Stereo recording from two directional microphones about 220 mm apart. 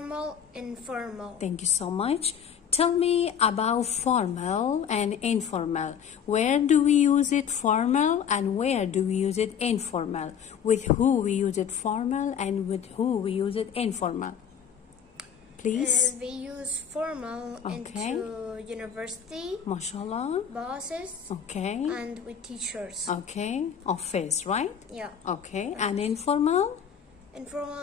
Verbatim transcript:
Formal, informal. Thank you so much. Tell me about formal and informal. Where do we use it formal and where do we use it informal? With who we use it formal and with who we use it informal? Please. Uh, we use formal okay. into university. MashaAllah. Bosses. Okay. And with teachers. Okay. Office, right? Yeah. Okay. And informal? Informal.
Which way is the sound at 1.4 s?
30° left (ahead or behind).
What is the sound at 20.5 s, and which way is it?
A woman's voice, 5° right (ahead or behind).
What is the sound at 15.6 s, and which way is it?
A woman's voice, 35° left (ahead or behind).